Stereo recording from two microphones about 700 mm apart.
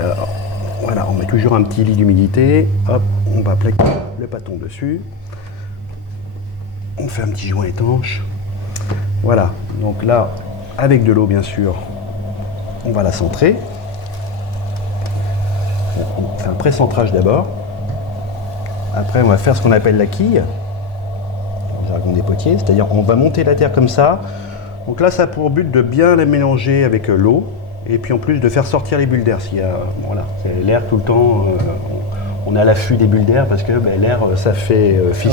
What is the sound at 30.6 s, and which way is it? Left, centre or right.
A man's voice, left.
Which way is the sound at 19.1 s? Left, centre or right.
Left.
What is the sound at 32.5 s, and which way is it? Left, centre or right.
A man's voice, left.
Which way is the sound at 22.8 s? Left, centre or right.
Left.